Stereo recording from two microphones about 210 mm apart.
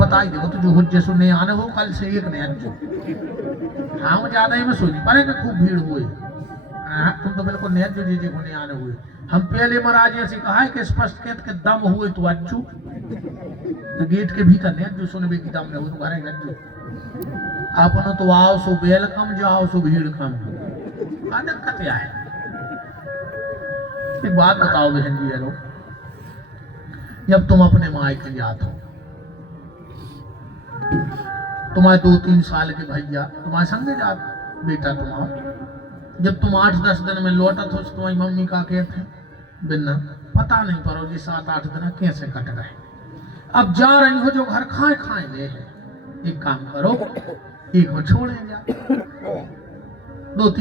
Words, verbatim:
बताई देखो तो जो हुज्जे सुनने आने हो कल से एक नया जो हाँ वो ज्यादा ही मैं सुनी परे कि खूब भीड़ हुई तुम तो बिल्कुल नया जो जीजे को नहीं आने हुए हम पहले महाराज ऐसे कहा है कि स्पष्ट कहते कि दम हुए तो अच्छू तो गेट के भीतर नया जो सुनबे की दम ने हुए घरे गज्जो आपनो तो आओ सो वेलकम जाओ सो भीड़ कम आदत कते आए एक बात बताओ बहन जी यारो जब तुम अपने मायके जाते हो तुम्हारे दो तीन साल के भैया तुम्हारे संगे जा बेटा तुम्हारा जब तुम आठ दस दिन में लौटा तो तुम्हारी मम्मी का कहते हैं बिन्ना पता नहीं पड़ो जी सात आठ दिन कैसे कट गए अब जा रही हो जो घर खाए खाए ले है एक काम करो एक को छोड़े जा दो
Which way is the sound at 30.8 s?
50° right (ahead or behind).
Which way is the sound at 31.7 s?
55° right (ahead or behind).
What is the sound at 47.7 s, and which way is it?
A man's voice, 50° right (ahead or behind).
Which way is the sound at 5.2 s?
60° right (ahead or behind).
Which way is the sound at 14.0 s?
65° right (ahead or behind).